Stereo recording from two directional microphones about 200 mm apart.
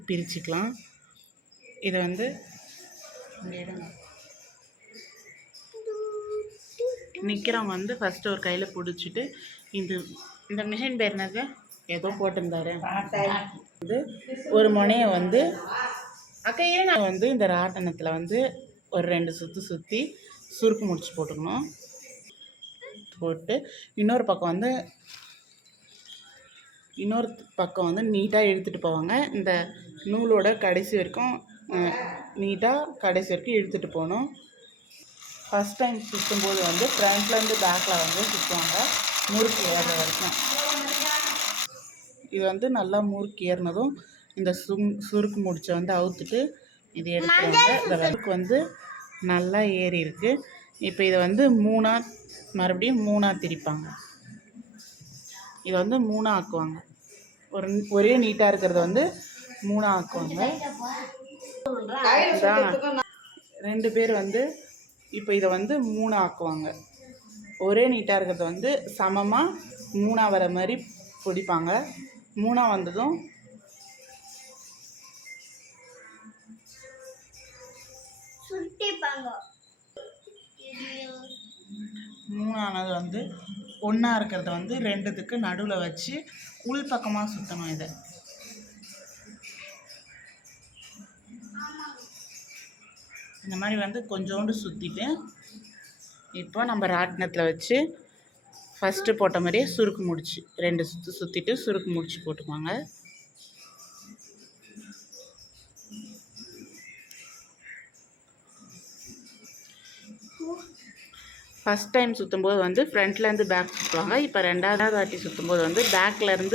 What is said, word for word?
பிரிச்சுக்கலாம். இதை வந்து நிற்கிறவங்க வந்து ஃபஸ்ட்டு ஒரு கையில் பிடிச்சிட்டு, இது இந்த மிஷின் பேர் என்னது ஏதோ போட்டிருந்தாரு, வந்து ஒரு முனையை வந்து அக்கையே நான் வந்து இந்த ராட்டனத்தில் வந்து ஒரு ரெண்டு சுற்றி சுற்றி சுருக்கு முடிச்சு போட்டுக்கணும். போட்டு இன்னொரு பக்கம் வந்து இன்னொரு பக்கம் வந்து நீட்டாக இழுத்துட்டு போவாங்க. இந்த நூலோட கடைசி வரைக்கும் நீட்டாக கடைசி வரைக்கும் இழுத்துட்டு போகணும். ஃபஸ்ட் டைம் சுற்றும்போது வந்து ஃப்ரண்ட்லேருந்து பேக்கில் வந்து சுற்றுவாங்க முறுக்கு ஏற வரைக்கும். இது வந்து நல்லா முறுக்கு ஏறினதும் இந்த சும் சுருக்கு முடிச்சை வந்து அவுத்துட்டு இது எடுத்துருவாங்க. இந்த விளக்கு வந்து நல்லா ஏறி இருக்குது. இப்போ இதை வந்து மூணாக மறுபடியும் மூணாக திரிப்பாங்க. இதை வந்து மூணாக ஆக்குவாங்க. ஒரு ஒரே நீட்டாக இருக்கிறத வந்து மூணாக ஆக்குவாங்க. ரெண்டு பேர் வந்து இப்போ இதை வந்து மூணாக ஆக்குவாங்க. ஒரே நீட்டாக இருக்கிறத வந்து சமமாக மூணாக வர மாதிரி பிடிப்பாங்க. மூணாக வந்ததும் மூணானது வந்து ஒன்றா இருக்கிறத வந்து ரெண்டுத்துக்கு நடுவில் வச்சு உள் பக்கமாக சுற்றணும். இதை இந்த மாதிரி வந்து கொஞ்சோண்டு சுற்றிட்டு இப்போ நம்ம ராட்டினத்தில் வச்சு ஃபஸ்ட்டு போட்ட மாதிரியே சுருக்கு முடிச்சு ரெண்டு சுற்று சுற்றிட்டு சுருக்கு முடிச்சு போட்டுக்குவாங்க. ஃபஸ்ட் டைம் சுற்றும்போது வந்து ஃப்ரண்ட்லேருந்து பேக் சுற்றுவாங்க. இப்போ ரெண்டாவது வாட்டி சுற்றும்போது வந்து பேக்லேருந்து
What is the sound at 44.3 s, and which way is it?
Speech, 30° right (ahead or behind).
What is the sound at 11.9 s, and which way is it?
A woman's voice, 40° right (ahead or behind).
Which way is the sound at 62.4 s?
15° right (ahead or behind).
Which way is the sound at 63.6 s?
25° right (ahead or behind).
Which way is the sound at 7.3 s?
5° right (ahead or behind).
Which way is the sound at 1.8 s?
45° right (ahead or behind).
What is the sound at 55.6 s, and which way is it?
A woman's voice, 25° right (ahead or behind).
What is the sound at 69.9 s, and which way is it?
Speech, 30° right (ahead or behind).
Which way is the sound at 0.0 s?
40° right (ahead or behind).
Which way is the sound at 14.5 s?
25° right (ahead or behind).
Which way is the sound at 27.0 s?
25° right (ahead or behind).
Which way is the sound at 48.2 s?
35° right (ahead or behind).